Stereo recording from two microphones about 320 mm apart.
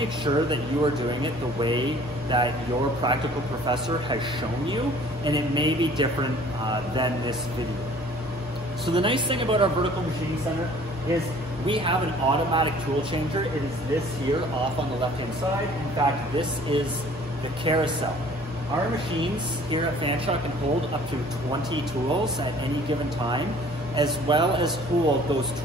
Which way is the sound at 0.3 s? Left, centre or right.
Centre.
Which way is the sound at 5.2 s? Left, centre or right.
Centre.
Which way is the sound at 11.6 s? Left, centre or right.
Centre.